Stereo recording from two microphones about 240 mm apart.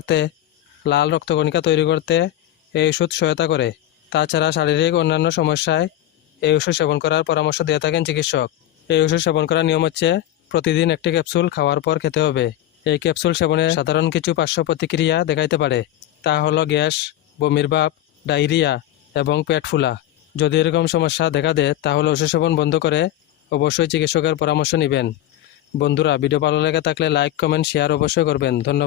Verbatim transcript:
লাল রক্তকণিকা তৈরি করতে এই ওষুধ সহায়তা করে। তাছাড়া শারীরিক অন্যান্য সমস্যায় এই ওষুধ সেবন করার পরামর্শ দিয়ে থাকেন চিকিৎসক। এই ওষুধ সেবন করার নিয়ম হচ্ছে প্রতিদিন একটি ক্যাপসুল খাওয়ার পর খেতে হবে। এই ক্যাপসুল সেবনে সাধারণ কিছু পার্শ্ব প্রতিক্রিয়া দেখাইতে পারে, তা হলো গ্যাস, বমির ভাব, ডায়রিয়া এবং পেট ফুলা। যদি এরকম সমস্যা দেখা দেয় তাহলে ওষুধ সেবন বন্ধ করে অবশ্যই চিকিৎসকের পরামর্শ নেবেন। বন্ধুরা, ভিডিও ভালো লেগে থাকলে লাইক, কমেন্ট, শেয়ার অবশ্যই করবেন। ধন্যবাদ।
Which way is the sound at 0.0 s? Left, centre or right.
Left.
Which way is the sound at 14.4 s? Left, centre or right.
Left.